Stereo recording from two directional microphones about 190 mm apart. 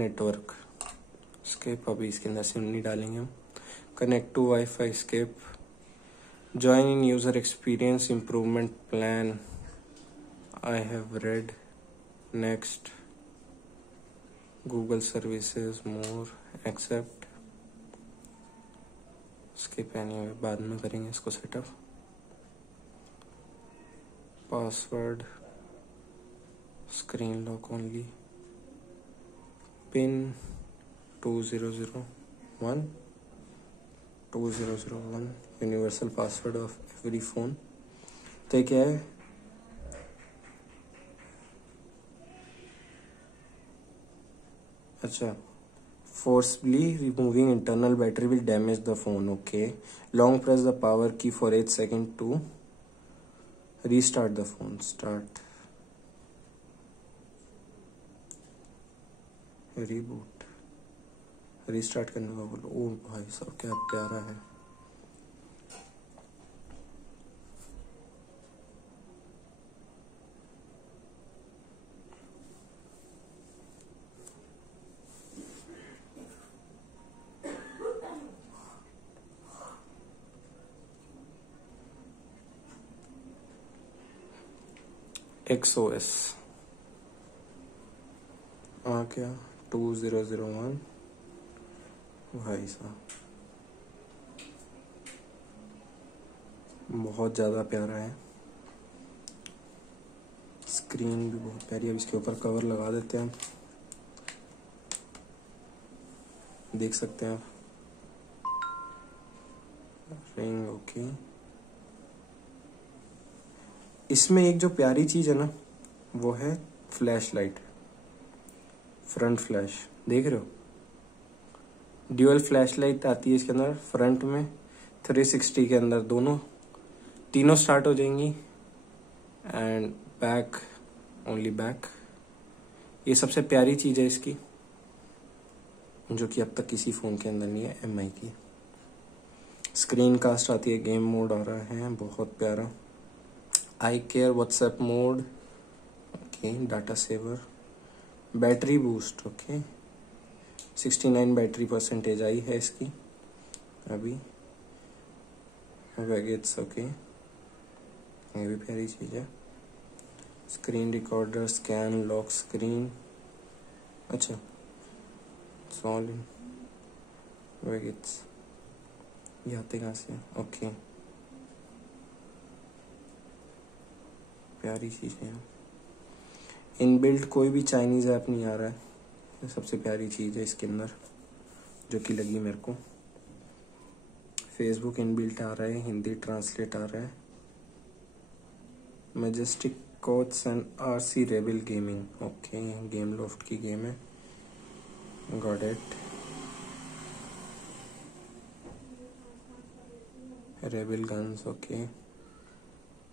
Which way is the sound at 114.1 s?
15° left (ahead or behind).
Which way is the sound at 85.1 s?
10° left (ahead or behind).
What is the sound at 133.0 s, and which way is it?
Speech, 10° left (ahead or behind).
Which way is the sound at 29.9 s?
10° left (ahead or behind).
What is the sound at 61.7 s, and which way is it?
Speech, 15° left (ahead or behind).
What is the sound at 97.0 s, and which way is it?
Speech, 15° left (ahead or behind).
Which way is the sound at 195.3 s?
20° left (ahead or behind).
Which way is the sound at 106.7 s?
20° left (ahead or behind).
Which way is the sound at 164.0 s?
15° left (ahead or behind).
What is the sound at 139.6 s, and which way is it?
Speech, 15° left (ahead or behind).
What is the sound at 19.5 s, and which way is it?
Speech, 10° left (ahead or behind).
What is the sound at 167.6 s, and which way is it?
Speech, 15° left (ahead or behind).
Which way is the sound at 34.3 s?
15° left (ahead or behind).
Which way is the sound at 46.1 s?
15° left (ahead or behind).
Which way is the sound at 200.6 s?
20° left (ahead or behind).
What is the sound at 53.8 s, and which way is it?
Speech, 15° left (ahead or behind).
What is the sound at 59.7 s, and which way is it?
Speech, 15° left (ahead or behind).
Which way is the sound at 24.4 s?
10° left (ahead or behind).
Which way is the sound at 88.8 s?
15° left (ahead or behind).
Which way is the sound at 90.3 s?
20° left (ahead or behind).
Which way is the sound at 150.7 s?
15° left (ahead or behind).